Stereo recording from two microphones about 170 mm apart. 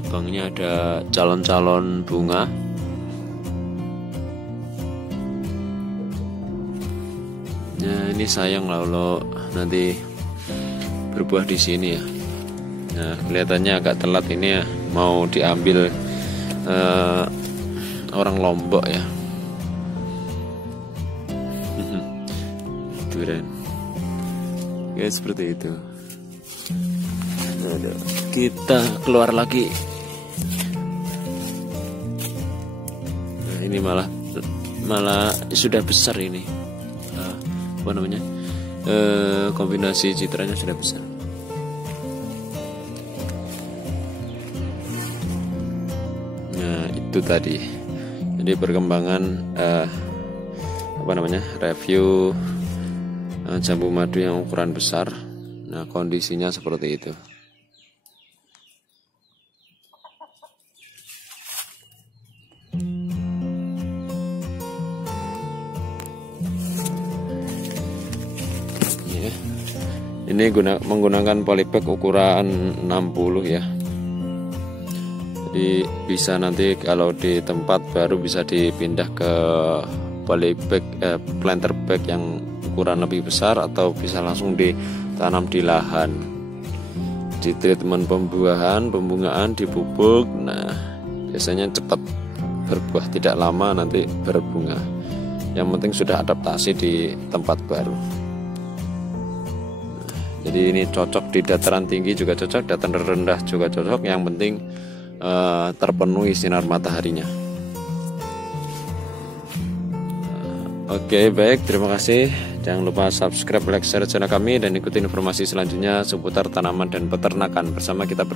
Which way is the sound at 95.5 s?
10° right (ahead or behind).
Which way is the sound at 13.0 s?
Centre (ahead or behind).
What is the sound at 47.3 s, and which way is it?
Speech, 15° right (ahead or behind).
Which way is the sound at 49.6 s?
20° right (ahead or behind).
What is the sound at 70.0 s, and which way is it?
Speech, centre (ahead or behind).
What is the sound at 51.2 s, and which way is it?
Speech, centre (ahead or behind).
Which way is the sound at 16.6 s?
Centre (ahead or behind).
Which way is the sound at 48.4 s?
Centre (ahead or behind).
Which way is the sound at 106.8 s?
5° left (ahead or behind).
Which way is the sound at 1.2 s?
15° right (ahead or behind).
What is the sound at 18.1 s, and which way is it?
Speech, 5° right (ahead or behind).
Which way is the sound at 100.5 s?
20° right (ahead or behind).